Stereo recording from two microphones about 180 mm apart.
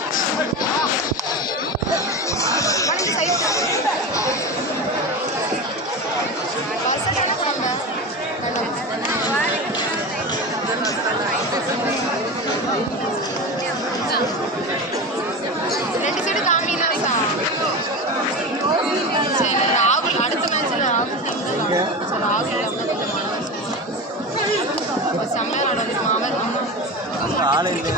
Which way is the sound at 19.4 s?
40° left (ahead or behind).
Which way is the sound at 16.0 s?
40° left (ahead or behind).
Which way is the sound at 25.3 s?
40° left (ahead or behind).